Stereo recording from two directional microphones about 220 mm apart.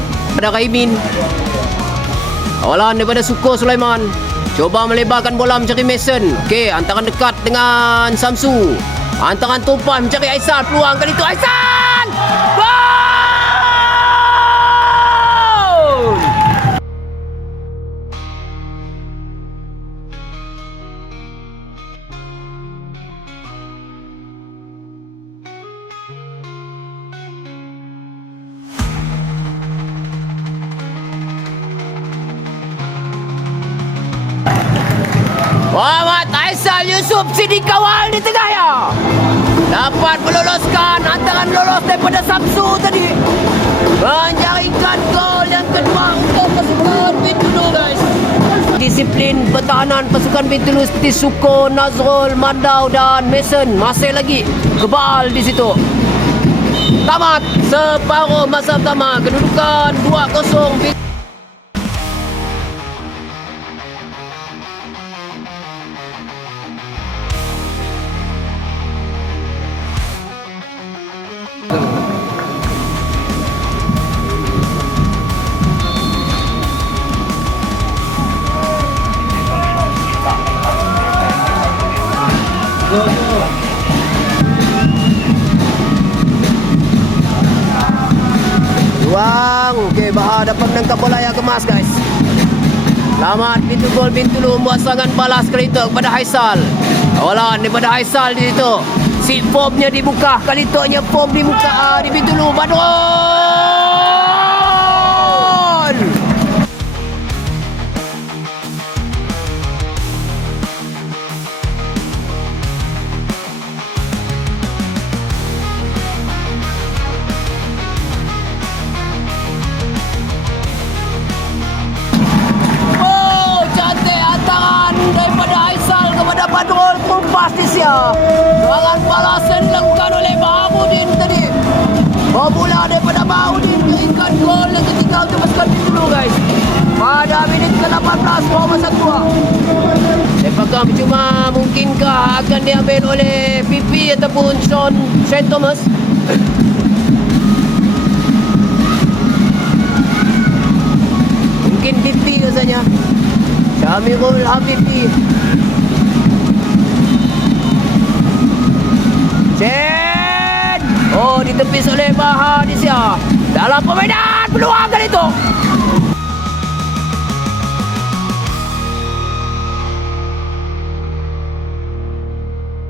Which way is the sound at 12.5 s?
5° right (ahead or behind).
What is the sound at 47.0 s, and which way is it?
Music, 15° right (ahead or behind).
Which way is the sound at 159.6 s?
10° right (ahead or behind).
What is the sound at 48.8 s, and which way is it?
Speech, 10° left (ahead or behind).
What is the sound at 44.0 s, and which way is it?
Vehicle, 10° right (ahead or behind).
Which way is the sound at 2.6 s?
Centre (ahead or behind).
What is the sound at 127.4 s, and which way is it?
Music, 10° left (ahead or behind).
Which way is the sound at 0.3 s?
Centre (ahead or behind).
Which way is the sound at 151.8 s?
10° right (ahead or behind).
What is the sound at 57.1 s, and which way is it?
Speech, centre (ahead or behind).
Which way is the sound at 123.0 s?
15° left (ahead or behind).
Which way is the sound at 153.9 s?
10° right (ahead or behind).